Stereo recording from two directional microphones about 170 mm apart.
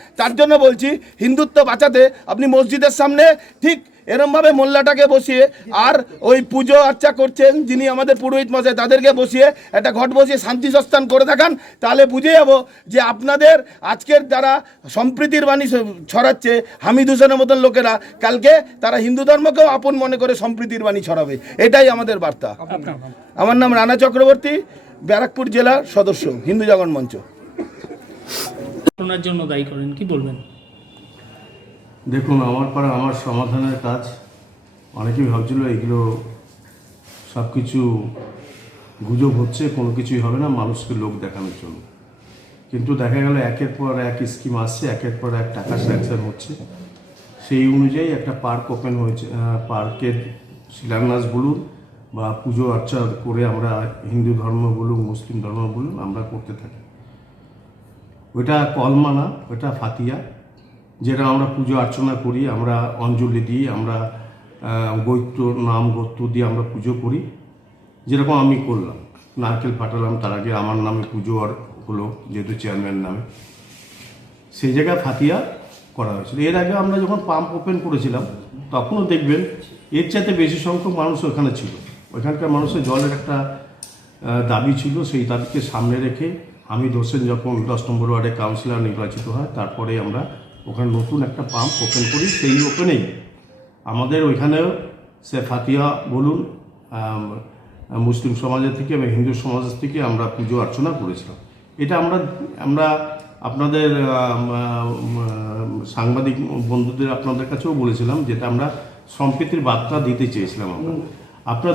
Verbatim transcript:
তার জন্য বলছি হিন্দুত্ব বাঁচাতে আপনি মসজিদের সামনে ঠিক এরমভাবে মোল্লাটাকে বসিয়ে আর ওই পুজো আর্চা করছেন যিনি আমাদের পুরোহিত মশাই তাদেরকে বসিয়ে একটা ঘট বসিয়ে শান্তি সস্থান করে দেখান, তাহলে বুঝে যাব যে আপনাদের আজকের যারা সম্প্রীতির বাণী ছড়াচ্ছে হামিদ হোসেনের মতন লোকেরা কালকে তারা হিন্দু ধর্মকেও আপন মনে করে সম্প্রীতির বাণী ছড়াবে, এটাই আমাদের বার্তা। আমার নাম রানা চক্রবর্তী, ব্যারাকপুর জেলার সদস্য, হিন্দু জাগরণ মঞ্চ। ঘটনার জন্য দায়ী করেন, কি বলবেন? দেখুন, আমার পাড়া আমার সমাধানের কাজ। অনেকেই ভাবছিল এগুলো সব কিছু গুজব হচ্ছে, কোনো কিছুই হবে না, মানুষকে লোক দেখানোর জন্য। কিন্তু দেখা গেল একের পর এক স্কিম আসছে, একের পর এক টাকা স্যাংশন হচ্ছে। সেই অনুযায়ী একটা পার্ক ওপেন হয়েছে। পার্কের শিলান্যাস বলুন বা পুজো আর্চা করে আমরা হিন্দু ধর্ম বলুন মুসলিম ধর্ম বলুন আমরা করতে থাকি। ওইটা কলমানা, ওইটা ফাতিয়া, যেটা আমরা পুজো অর্চনা করি, আমরা অঞ্জলি দিই, আমরা গোত্র নাম গোত্র দিয়ে আমরা পুজো করি। যেরকম আমি করলাম, নারকেল ফাটালাম, তার আগে আমার নামে পুজো আর হলো যেহেতু চেয়ারম্যান নামে, সেই জায়গায় ফাতিয়া করা হয়েছিল। এর আগে আমরা যখন পাম্প ওপেন করেছিলাম তখনও দেখবেন এর চাইতে বেশি সংখ্যক মানুষ ওখানে ছিল। ওইখানকার মানুষের জলের একটা দাবি ছিল, সেই দাবিকে সামনে রেখে হামিদ হোসেন যখন দশ নম্বর ওয়ার্ডে কাউন্সিলর নির্বাচিত হয় তারপরে আমরা ওখানে নতুন একটা পাম্প ওপেন করি। সেই ওপেনেই আমাদের ওইখানেও সে ফাতিয়া বলুন মুসলিম সমাজের থেকে এবং হিন্দু সমাজের থেকে আমরা পুজো অর্চনা করেছিলাম। এটা আমরা আমরা আপনাদের সাংবাদিক বন্ধুদের আপনাদের কাছেও বলেছিলাম, যেটা আমরা সম্প্রীতির বার্তা দিতে চেয়েছিলাম। আমরা আপনার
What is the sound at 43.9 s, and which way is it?
A man's voice, 5° left (ahead or behind).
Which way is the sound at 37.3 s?
Centre (ahead or behind).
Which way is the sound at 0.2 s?
Centre (ahead or behind).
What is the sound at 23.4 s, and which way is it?
A man's voice, centre (ahead or behind).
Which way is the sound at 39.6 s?
Centre (ahead or behind).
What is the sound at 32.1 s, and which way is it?
A man's voice, 5° left (ahead or behind).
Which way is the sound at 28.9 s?
90° right.